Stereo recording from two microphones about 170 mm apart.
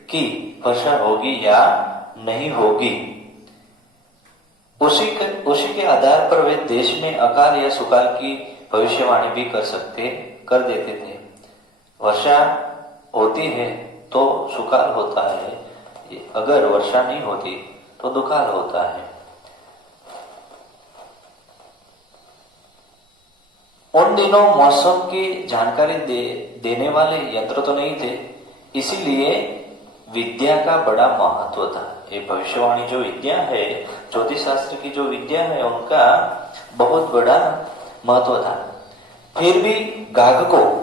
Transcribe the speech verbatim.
कि वर्षा होगी या नहीं होगी। उसी के उसी के आधार पर वे देश में अकाल या सुकाल की भविष्यवाणी भी कर सकते कर देते थे। वर्षा होती है तो सुकाल होता है, अगर वर्षा नहीं होती तो दुकाल होता है। उन दिनों मौसम की जानकारी दे, देने वाले यंत्र तो नहीं थे, इसीलिए विद्या का बड़ा महत्व था। ये भविष्यवाणी जो विद्या है, ज्योतिष शास्त्र की जो विद्या है, उनका बहुत बड़ा महत्व था। फिर भी गाहकों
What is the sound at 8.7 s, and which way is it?
A man's voice, 25° left (ahead or behind).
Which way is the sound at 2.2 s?
25° left (ahead or behind).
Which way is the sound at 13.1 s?
25° left (ahead or behind).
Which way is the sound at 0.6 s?
30° left (ahead or behind).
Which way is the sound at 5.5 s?
25° left (ahead or behind).